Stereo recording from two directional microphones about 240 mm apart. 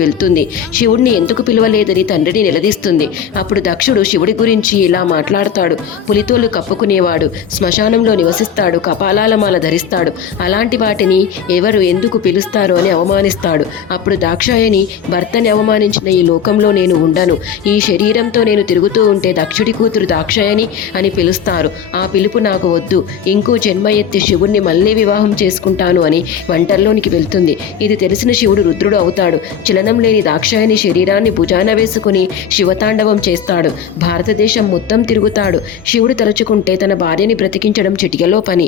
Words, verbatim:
వెళ్తుంది. శివుడిని ఎందుకు పిలవలేదని తండ్రిని నిలదీస్తుంది. అప్పుడు దక్షుడు శివుడి గురించి ఇలా మాట్లాడతాడు. పులితోలు కప్పుకునేవాడు, శ్మశానంలో నివసిస్తాడు, కపాలాల మాల ధరిస్తాడు, అలాంటి వాటిని ఎవరు ఎందుకు పిలుస్తారు అని అవమానిస్తాడు. అప్పుడు దాక్షాయణి, భర్తని అవమానించిన ఈ లోకంలో నేను ఉండను, ఈ శరీరంతో నేను తిరుగుతూ ఉంటే దక్షుడి కూతురు దాక్షాయణి అని పిలుస్తారు, ఆ పిలుపు నాకు వద్దు, ఇంకో జన్మ ఎత్తి శివుణ్ణి మళ్ళీ వివాహం చేసుకుంటాను అని వంటల్లోనికి వెళ్తుంది. ఇది తెలిసిన శివుడు రుద్రుడు అవుతాడు. చలనం లేని దాక్షాయణి శరీరాన్ని భుజాన వేసుకుని శివతాండవం చేస్తాడు. భారతదేశం మొత్తం తిరుగుతాడు. శివుడు తలుచుకుంటే తన భార్యని బ్రతికించడం చిటికలో పని.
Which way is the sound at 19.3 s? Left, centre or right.
Left.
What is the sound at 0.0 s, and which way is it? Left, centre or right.
A woman's voice, left.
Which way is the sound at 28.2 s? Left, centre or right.
Left.